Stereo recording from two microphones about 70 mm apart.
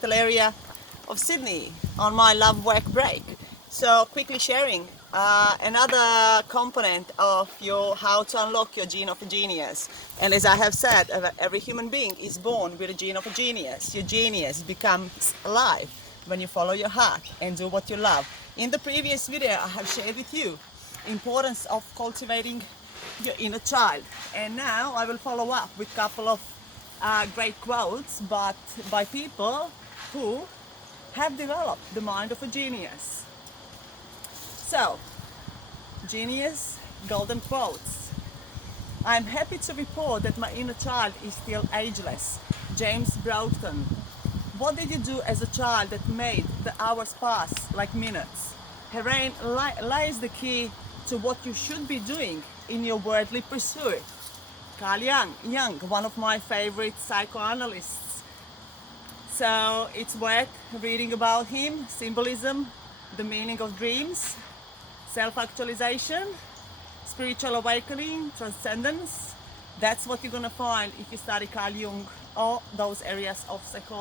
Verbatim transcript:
area of Sydney on my love work break. So quickly sharing uh, another component of your how to unlock your gene of a genius. And as I have said, every human being is born with a gene of a genius. Your genius becomes alive when you follow your heart and do what you love. In the previous video I have shared with you importance of cultivating your inner child, and now I will follow up with a couple of uh, great quotes but by people who have developed the mind of a genius. So, genius golden quotes. I'm happy to report that my inner child is still ageless. James Broughton. What did you do as a child that made the hours pass like minutes? Herein li- lies the key to what you should be doing in your worldly pursuit. Carl Jung, Jung, one of my favorite psychoanalysts. So it's worth reading about him, symbolism, the meaning of dreams, self-actualization, spiritual awakening, transcendence. That's what you're gonna find if you study Carl Jung or those areas of psychology.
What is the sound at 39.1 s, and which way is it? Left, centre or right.
Speech, left.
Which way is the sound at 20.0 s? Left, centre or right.
Left.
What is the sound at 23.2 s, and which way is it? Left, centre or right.
Speech, left.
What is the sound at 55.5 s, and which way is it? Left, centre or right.
Speech, left.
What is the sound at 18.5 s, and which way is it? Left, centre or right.
Speech, left.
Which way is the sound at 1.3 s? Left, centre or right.
Left.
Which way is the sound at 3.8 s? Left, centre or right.
Left.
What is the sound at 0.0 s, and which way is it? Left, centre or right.
Speech, left.